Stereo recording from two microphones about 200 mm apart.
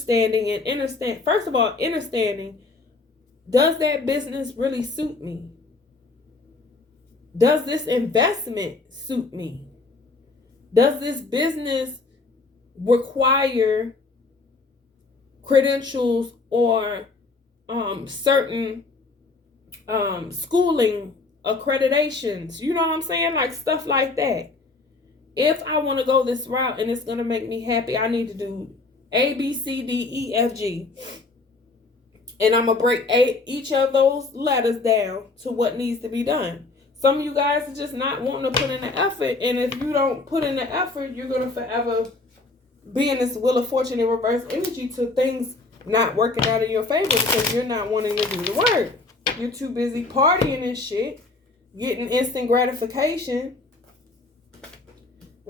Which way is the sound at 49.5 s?
20° right (ahead or behind).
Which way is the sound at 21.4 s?
60° right (ahead or behind).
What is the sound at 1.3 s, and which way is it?
Speech, 60° right (ahead or behind).